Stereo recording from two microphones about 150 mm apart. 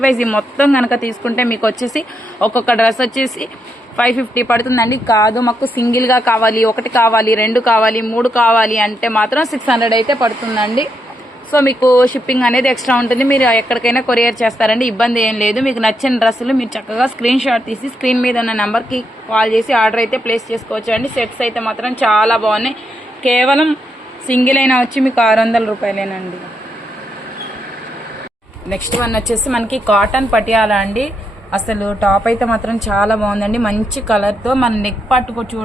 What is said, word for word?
Wise మొత్తం కనుక తీసుకుంటే మీకు వచ్చేసి ఒక్కొక్క డ్రెస్ వచ్చేసి ఫైవ్ ఫిఫ్టీ పడుతుందండి. కాదు మాకు సింగిల్ గా కావాలి, ఒకటి కావాలి, రెండు కావాలి, మూడు కావాలి అంటే మాత్రం సిక్స్ హండ్రెడ్ అయితే పడుతుందండి. సో మీకు షిప్పింగ్ అనేది ఎక్స్ట్రా ఉంటుంది. మీరు ఎక్కడికైనా కొరియర్ చేస్తారండి, ఇబ్బంది ఏం లేదు. మీకు నచ్చిన డ్రెస్సులు మీరు చక్కగా స్క్రీన్ షాట్ తీసి స్క్రీన్ మీద ఉన్న నెంబర్కి కాల్ చేసి ఆర్డర్ అయితే ప్లేస్ చేసుకోవచ్చు అండి. సెట్స్ అయితే మాత్రం చాలా బాగున్నాయి. కేవలం సింగిల్ అయినా వచ్చి మీకు ఆరు వందల రూపాయలేనండి. నెక్స్ట్ వన్ వచ్చేసి మనకి కాటన్ పటియాలా అండి. అసలు టాప్ అయితే మాత్రం చాలా బాగుందండి. మంచి కలర్తో మన నెక్ పార్ట్ కూడా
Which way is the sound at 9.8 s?
25° right (ahead or behind).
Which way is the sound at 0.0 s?
5° left (ahead or behind).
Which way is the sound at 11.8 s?
10° left (ahead or behind).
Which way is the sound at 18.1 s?
Centre (ahead or behind).